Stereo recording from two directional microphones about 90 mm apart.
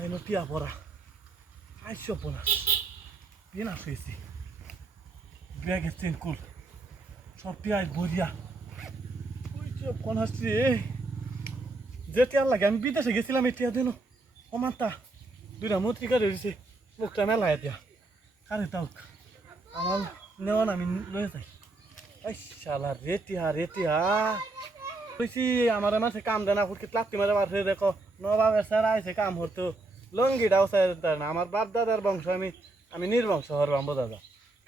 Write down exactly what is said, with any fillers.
এলো টিয়া পড়া আইসো পড়া পেনা শুয়েছি ব্যাগের চেনকুল সব টিয়ায় বরিয়া ওই যে কোন হাসছি যে টিয়ার লাগে আমি বিদেশে গেছিলাম এই টিয়া দেন অমানটা দুইটা মত্রিকা রয়েছে মুখটা মেলায় দিয়া কারে তাও আমার নেওয়ান আমি লয়ে যাই এই শালা রে টিয়া রে টিয়া কইছি আমার মাঝে কাম দেয় না ফুটকে লাত্তি মারে বার হয়ে দেখো নবাবের স্যার আইসে কাম হতো লঙ্গিটাও স্যার না আমার বাপ দাদার বংশ আমি আমি নির্বংশ হরবাম দাদা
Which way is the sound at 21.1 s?
20° left (ahead or behind).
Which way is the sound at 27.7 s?
15° left (ahead or behind).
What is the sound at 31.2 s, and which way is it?
Speech, 20° left (ahead or behind).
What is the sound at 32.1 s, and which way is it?
Speech, 25° left (ahead or behind).